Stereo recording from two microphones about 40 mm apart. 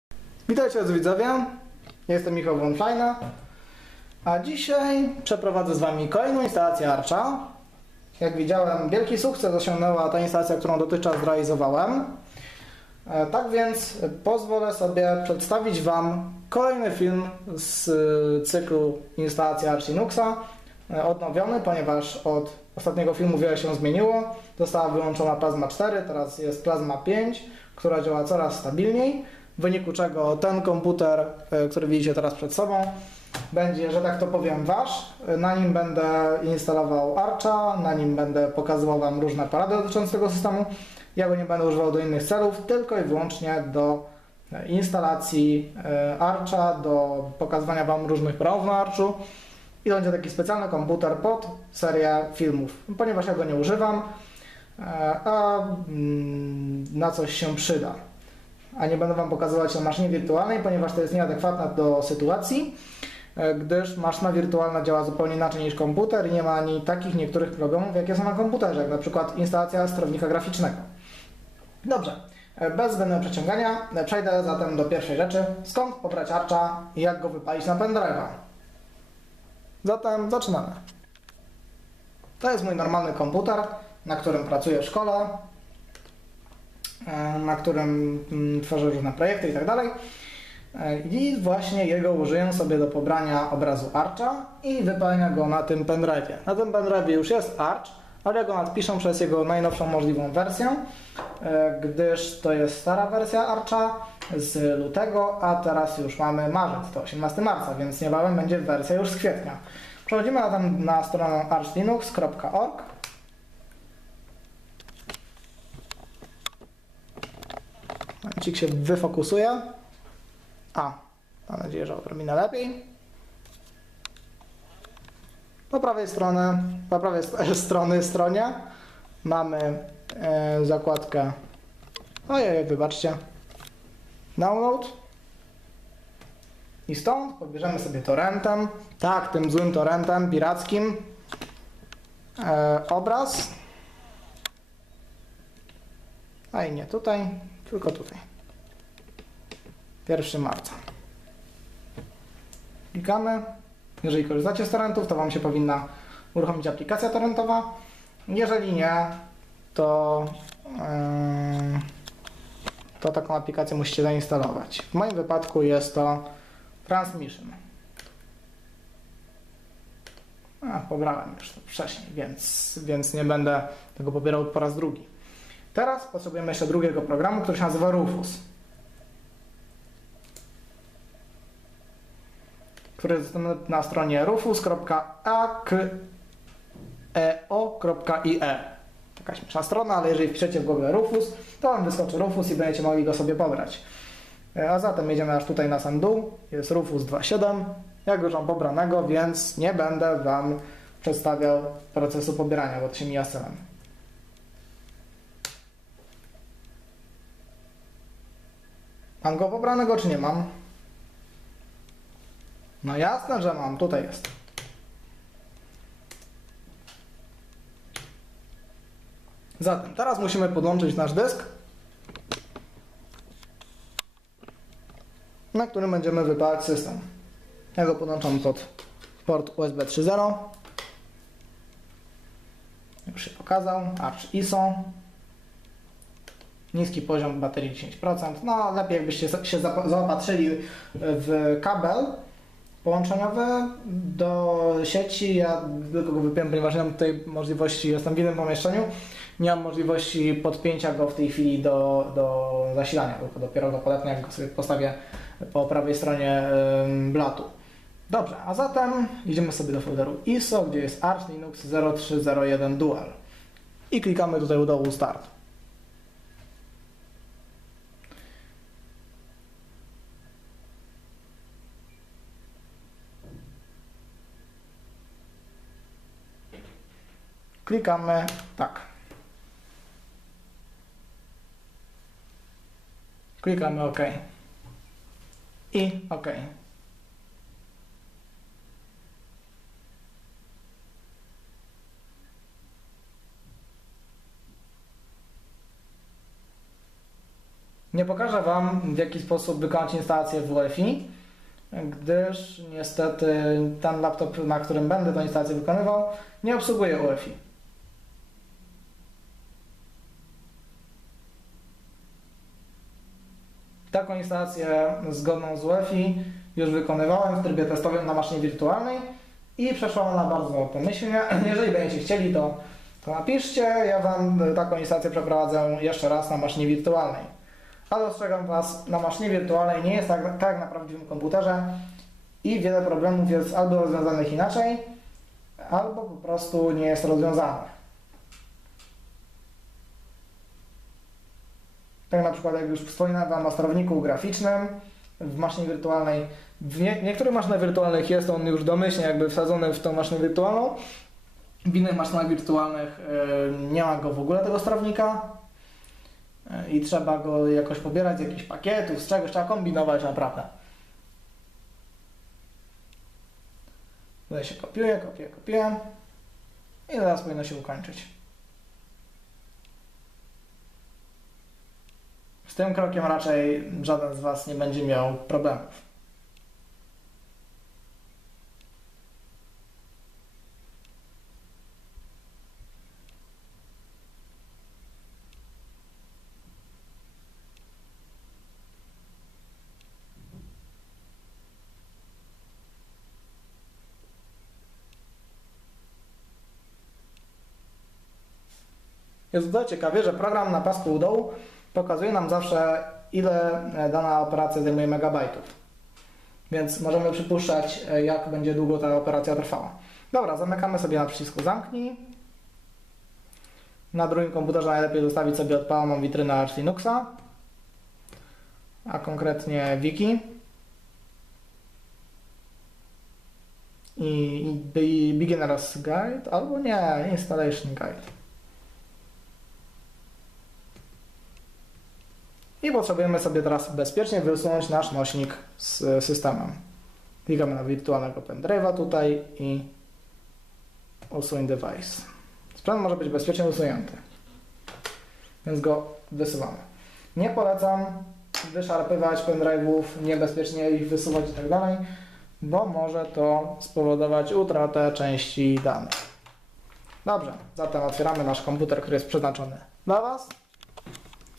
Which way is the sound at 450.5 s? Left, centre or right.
Centre.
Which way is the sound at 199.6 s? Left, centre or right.
Centre.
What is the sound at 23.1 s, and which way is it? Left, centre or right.
A man's voice, centre.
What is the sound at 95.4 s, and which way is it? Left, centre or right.
A man's voice, left.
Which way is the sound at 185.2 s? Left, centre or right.
Left.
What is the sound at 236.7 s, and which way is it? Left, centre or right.
Speech, centre.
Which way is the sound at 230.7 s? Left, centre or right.
Centre.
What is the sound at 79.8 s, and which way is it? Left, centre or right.
Speech, centre.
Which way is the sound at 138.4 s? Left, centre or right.
Centre.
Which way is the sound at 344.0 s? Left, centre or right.
Left.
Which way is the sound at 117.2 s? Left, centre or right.
Centre.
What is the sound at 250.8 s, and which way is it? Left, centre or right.
Speech, centre.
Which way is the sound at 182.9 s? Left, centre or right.
Left.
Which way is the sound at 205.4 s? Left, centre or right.
Centre.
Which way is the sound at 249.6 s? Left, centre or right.
Centre.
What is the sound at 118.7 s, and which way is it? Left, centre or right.
Speech, centre.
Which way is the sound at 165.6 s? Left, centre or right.
Centre.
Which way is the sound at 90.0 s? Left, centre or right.
Centre.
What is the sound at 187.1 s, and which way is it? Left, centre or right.
Speech, left.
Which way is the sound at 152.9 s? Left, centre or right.
Left.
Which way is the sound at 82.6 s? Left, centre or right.
Left.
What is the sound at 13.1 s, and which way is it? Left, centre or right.
Speech, centre.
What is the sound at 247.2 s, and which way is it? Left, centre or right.
Speech, centre.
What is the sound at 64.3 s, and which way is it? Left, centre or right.
Speech, centre.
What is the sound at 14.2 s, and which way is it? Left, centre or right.
Speech, centre.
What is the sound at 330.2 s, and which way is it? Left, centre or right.
Speech, left.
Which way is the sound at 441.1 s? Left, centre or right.
Centre.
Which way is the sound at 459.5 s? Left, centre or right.
Centre.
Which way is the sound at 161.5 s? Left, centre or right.
Centre.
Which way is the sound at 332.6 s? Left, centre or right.
Centre.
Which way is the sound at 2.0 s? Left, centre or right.
Centre.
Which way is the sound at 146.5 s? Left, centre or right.
Centre.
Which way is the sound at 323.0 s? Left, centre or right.
Centre.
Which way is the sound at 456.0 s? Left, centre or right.
Centre.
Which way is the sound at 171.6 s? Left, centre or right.
Left.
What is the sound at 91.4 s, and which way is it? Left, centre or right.
Speech, centre.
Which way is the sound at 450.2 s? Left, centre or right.
Centre.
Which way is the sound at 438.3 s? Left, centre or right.
Left.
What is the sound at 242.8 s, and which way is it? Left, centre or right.
Speech, left.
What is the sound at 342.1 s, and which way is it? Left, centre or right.
Speech, centre.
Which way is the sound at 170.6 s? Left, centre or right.
Left.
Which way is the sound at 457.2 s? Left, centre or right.
Centre.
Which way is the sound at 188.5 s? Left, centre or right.
Centre.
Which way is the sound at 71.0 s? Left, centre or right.
Centre.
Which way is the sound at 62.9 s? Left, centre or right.
Centre.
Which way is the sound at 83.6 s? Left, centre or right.
Centre.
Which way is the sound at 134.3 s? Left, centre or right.
Centre.